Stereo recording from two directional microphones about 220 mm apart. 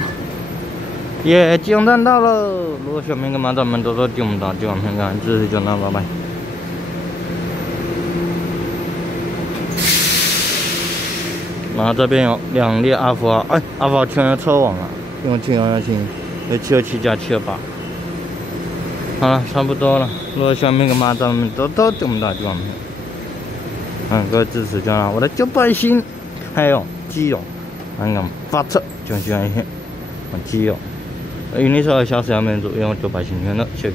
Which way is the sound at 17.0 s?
Centre (ahead or behind).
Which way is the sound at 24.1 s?
15° left (ahead or behind).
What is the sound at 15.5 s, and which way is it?
Speech, 20° right (ahead or behind).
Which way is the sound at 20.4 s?
25° left (ahead or behind).